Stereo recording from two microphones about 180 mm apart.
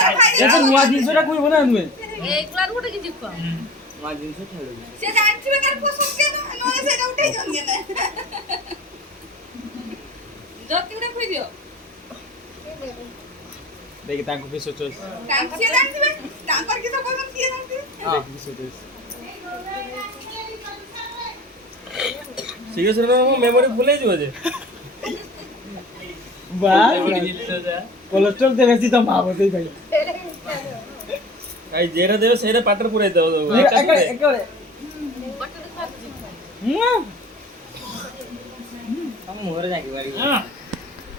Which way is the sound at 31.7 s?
60° right (ahead or behind).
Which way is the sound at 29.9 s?
10° left (ahead or behind).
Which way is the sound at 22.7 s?
60° right (ahead or behind).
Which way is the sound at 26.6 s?
5° right (ahead or behind).